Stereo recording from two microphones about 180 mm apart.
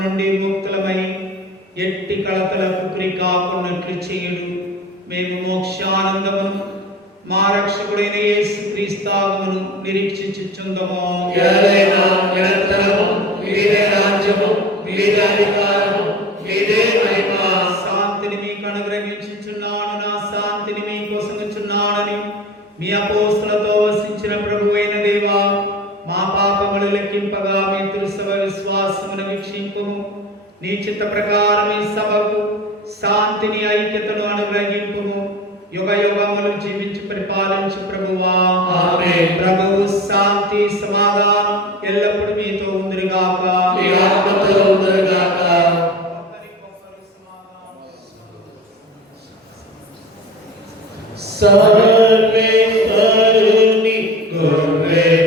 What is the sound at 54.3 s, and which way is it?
Chant, 65° right (ahead or behind).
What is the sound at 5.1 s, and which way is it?
A man's voice, 65° right (ahead or behind).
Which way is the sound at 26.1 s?
65° right (ahead or behind).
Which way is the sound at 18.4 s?
65° right (ahead or behind).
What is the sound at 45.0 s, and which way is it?
Chant, 65° right (ahead or behind).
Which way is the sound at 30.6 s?
65° right (ahead or behind).